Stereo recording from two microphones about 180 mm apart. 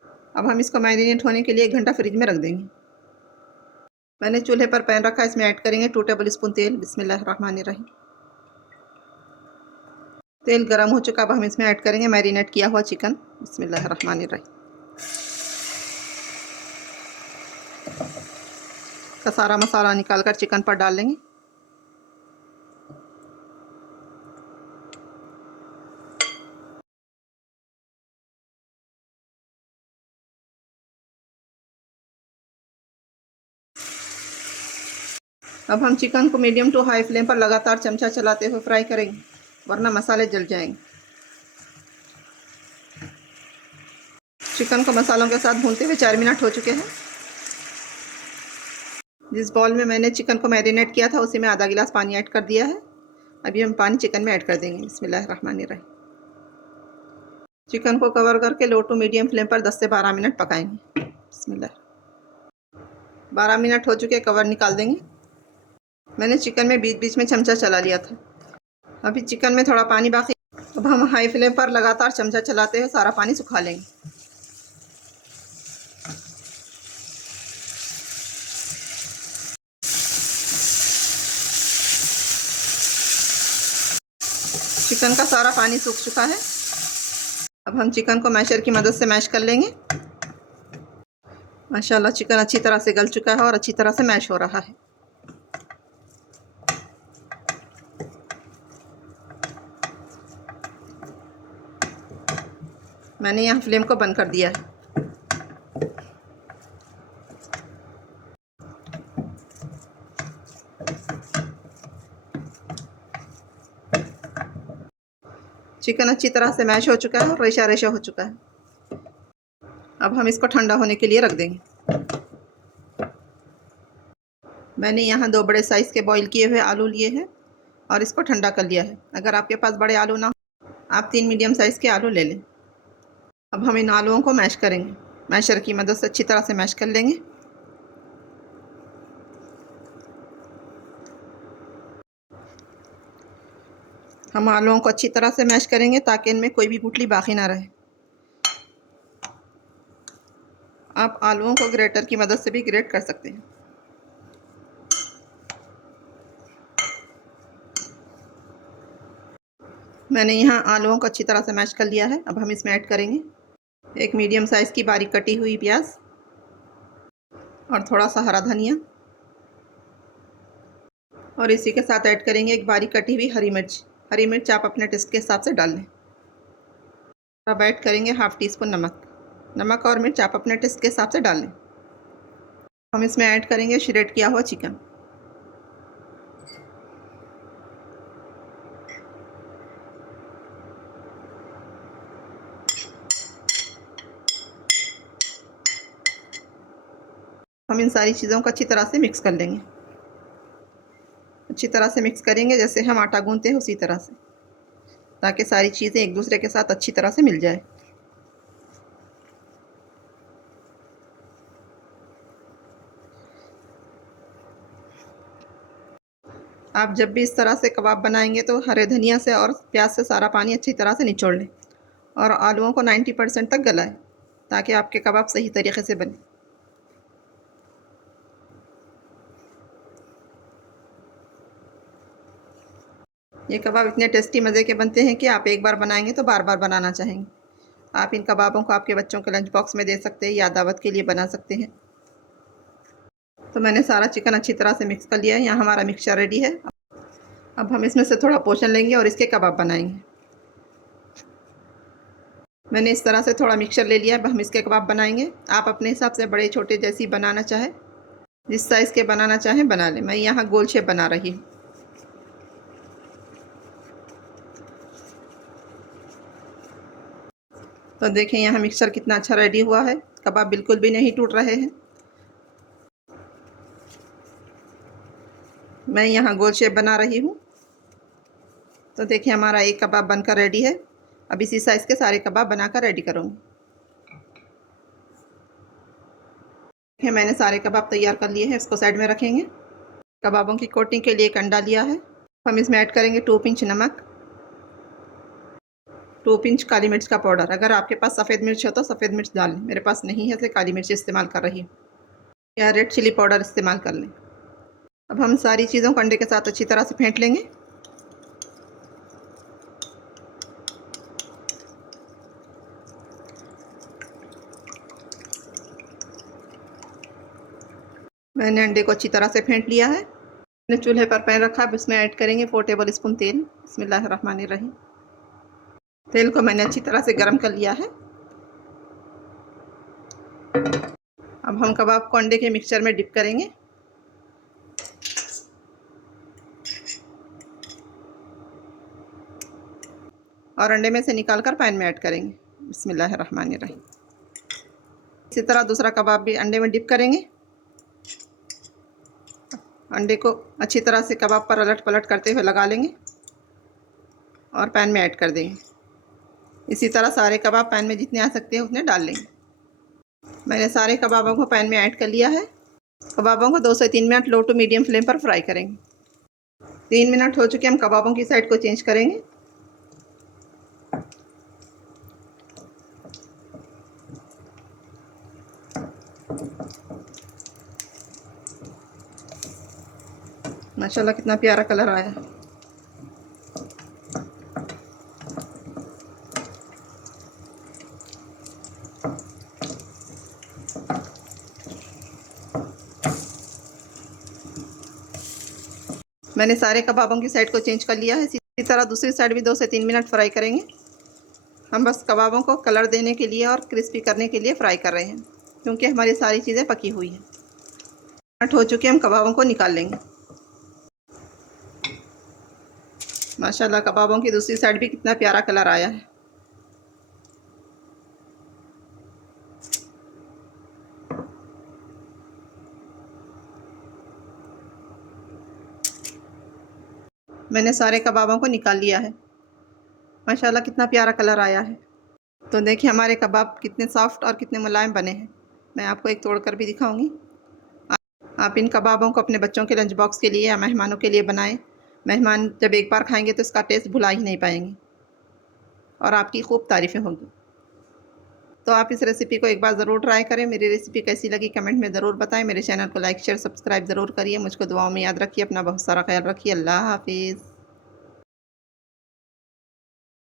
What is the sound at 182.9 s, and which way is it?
Speech, 55° right (ahead or behind).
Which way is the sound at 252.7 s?
55° right (ahead or behind).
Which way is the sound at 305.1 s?
55° right (ahead or behind).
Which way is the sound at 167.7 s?
60° right (ahead or behind).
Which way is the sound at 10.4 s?
70° right (ahead or behind).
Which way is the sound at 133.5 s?
55° right (ahead or behind).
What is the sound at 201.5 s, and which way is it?
Speech, 65° right (ahead or behind).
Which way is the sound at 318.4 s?
55° right (ahead or behind).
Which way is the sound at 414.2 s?
70° right (ahead or behind).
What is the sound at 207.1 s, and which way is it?
Speech, 70° right (ahead or behind).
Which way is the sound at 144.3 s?
70° right (ahead or behind).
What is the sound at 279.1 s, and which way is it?
Speech, 65° right (ahead or behind).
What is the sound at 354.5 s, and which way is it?
Speech, 70° right (ahead or behind).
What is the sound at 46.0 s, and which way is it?
Speech, 80° right.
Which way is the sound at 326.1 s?
65° right (ahead or behind).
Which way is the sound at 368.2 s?
60° right (ahead or behind).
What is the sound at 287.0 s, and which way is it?
A woman's voice, 50° right (ahead or behind).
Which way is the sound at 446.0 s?
60° right (ahead or behind).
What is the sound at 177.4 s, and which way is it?
Speech, 60° right (ahead or behind).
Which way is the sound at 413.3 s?
70° right (ahead or behind).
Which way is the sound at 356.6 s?
70° right (ahead or behind).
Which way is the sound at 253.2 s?
55° right (ahead or behind).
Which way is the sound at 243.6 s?
55° right (ahead or behind).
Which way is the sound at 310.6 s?
20° left (ahead or behind).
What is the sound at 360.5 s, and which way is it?
Speech, 65° right (ahead or behind).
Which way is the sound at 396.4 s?
70° right (ahead or behind).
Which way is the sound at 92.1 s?
70° right (ahead or behind).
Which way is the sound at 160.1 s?
55° right (ahead or behind).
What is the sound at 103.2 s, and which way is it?
Speech, 70° right (ahead or behind).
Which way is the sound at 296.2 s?
55° right (ahead or behind).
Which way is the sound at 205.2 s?
65° right (ahead or behind).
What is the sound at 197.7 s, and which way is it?
Speech, 55° right (ahead or behind).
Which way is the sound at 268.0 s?
55° right (ahead or behind).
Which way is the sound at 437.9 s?
60° right (ahead or behind).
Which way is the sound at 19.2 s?
85° right.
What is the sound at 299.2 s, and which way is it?
Speech, 65° right (ahead or behind).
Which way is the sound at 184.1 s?
55° right (ahead or behind).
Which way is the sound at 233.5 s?
65° right (ahead or behind).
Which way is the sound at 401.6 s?
75° right (ahead or behind).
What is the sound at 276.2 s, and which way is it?
Speech, 65° right (ahead or behind).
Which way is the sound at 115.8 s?
60° right (ahead or behind).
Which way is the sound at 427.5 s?
55° right (ahead or behind).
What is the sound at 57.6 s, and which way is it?
Speech, 60° right (ahead or behind).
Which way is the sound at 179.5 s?
70° right (ahead or behind).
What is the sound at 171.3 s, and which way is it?
Speech, 55° right (ahead or behind).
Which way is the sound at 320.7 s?
70° right (ahead or behind).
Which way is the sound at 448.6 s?
55° right (ahead or behind).